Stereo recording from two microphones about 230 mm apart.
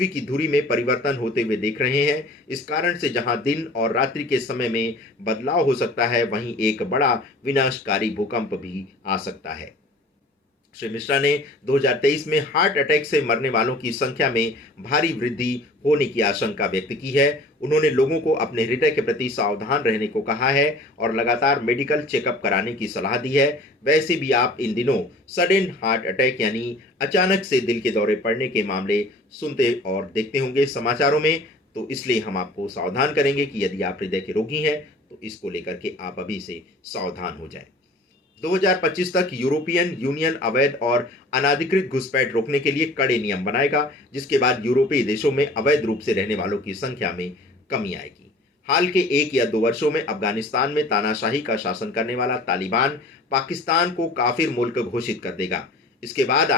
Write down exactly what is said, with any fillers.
की धुरी में परिवर्तन होते हुए देख रहे हैं। इस कारण से जहां दिन और रात्रि के समय में बदलाव हो सकता है, वहीं एक बड़ा विनाशकारी भूकंप भी आ सकता है। श्री मिश्रा ने दो हज़ार तेईस में हार्ट अटैक से मरने वालों की संख्या में भारी वृद्धि होने की आशंका व्यक्त की है। उन्होंने लोगों को अपने हृदय के प्रति सावधान रहने को कहा है और लगातार मेडिकल चेकअप कराने की सलाह दी है। वैसे भी आप इन दिनों सडन हार्ट अटैक यानी अचानक से दिल के दौरे पड़ने के मामले सुनते और देखते होंगे समाचारों में, तो इसलिए हम आपको सावधान करेंगे कि यदि आप हृदय के रोगी हैं तो इसको लेकर के आप अभी से सावधान हो जाएं। दो हज़ार पच्चीस तक यूरोपियन यूनियन अवैध और अनाधिकृत घुसपैठ रोकने के लिए कड़े नियम बनाएगा, जिसके बाद यूरोपीय देशों में अवैध रूप से रहने वालों की संख्या में कमी आएगी। हाल के एक या दो वर्षों में अफगानिस्तान में तानाशाही का शासन करने वाला तालिबान पाकिस्तान को काफिर मुल्क घोषित कर देगा। इसके बाद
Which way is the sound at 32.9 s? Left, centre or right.
Left.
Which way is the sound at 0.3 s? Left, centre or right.
Left.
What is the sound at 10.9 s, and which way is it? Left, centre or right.
Speech, left.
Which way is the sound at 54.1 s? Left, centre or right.
Left.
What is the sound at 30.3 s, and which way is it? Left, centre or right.
Speech, left.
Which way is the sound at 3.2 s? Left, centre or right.
Left.